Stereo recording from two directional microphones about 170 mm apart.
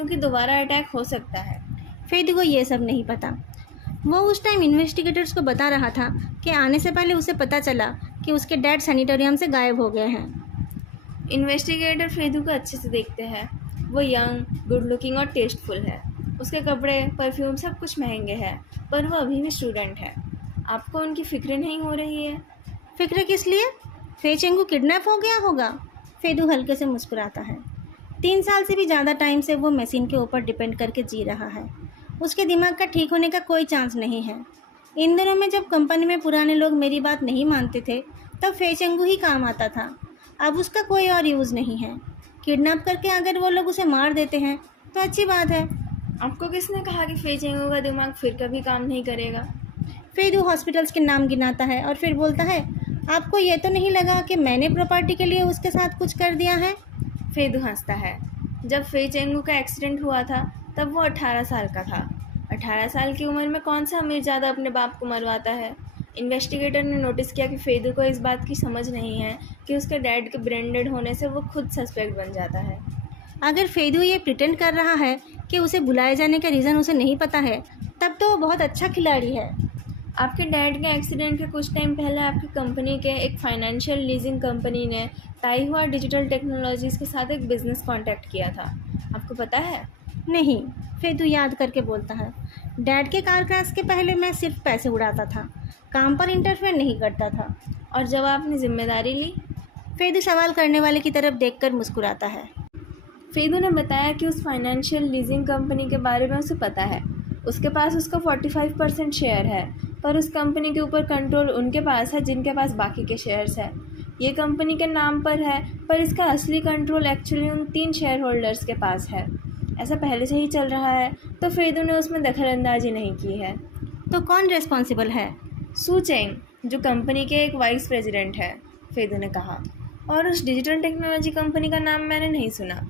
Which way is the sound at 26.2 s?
45° left (ahead or behind).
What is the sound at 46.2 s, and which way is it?
A woman's voice, 40° left (ahead or behind).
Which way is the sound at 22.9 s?
60° left (ahead or behind).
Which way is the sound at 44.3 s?
50° left (ahead or behind).